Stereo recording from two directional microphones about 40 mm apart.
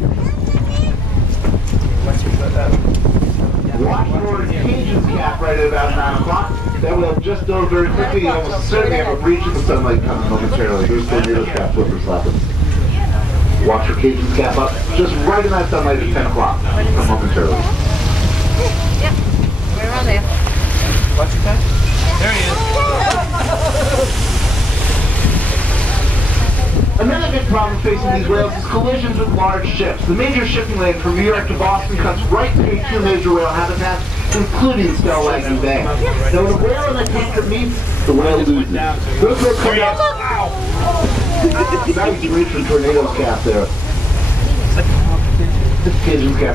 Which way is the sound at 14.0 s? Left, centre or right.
Right.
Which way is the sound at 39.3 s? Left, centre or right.
Centre.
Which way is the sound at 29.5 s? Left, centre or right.
Centre.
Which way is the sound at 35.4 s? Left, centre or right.
Centre.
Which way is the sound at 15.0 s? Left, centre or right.
Right.